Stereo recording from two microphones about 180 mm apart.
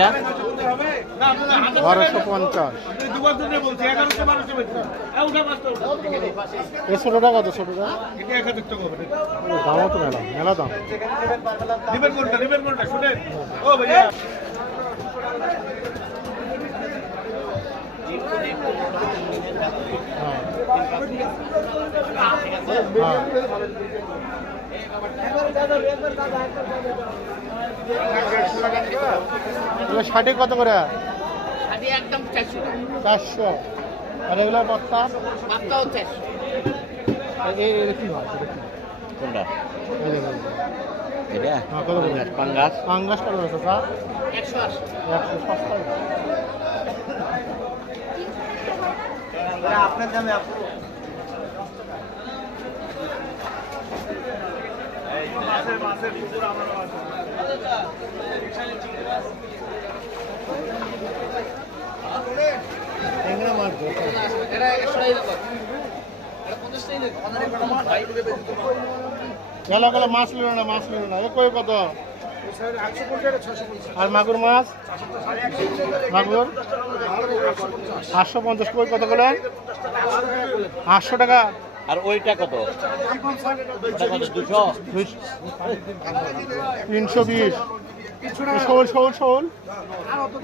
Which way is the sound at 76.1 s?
50° right (ahead or behind).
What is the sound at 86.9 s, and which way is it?
A man's voice, 50° right (ahead or behind).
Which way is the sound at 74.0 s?
40° right (ahead or behind).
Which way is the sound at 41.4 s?
65° right (ahead or behind).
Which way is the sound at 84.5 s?
40° right (ahead or behind).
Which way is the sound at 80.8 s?
50° right (ahead or behind).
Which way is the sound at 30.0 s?
25° right (ahead or behind).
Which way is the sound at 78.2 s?
50° right (ahead or behind).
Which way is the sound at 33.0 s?
45° right (ahead or behind).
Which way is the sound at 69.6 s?
40° right (ahead or behind).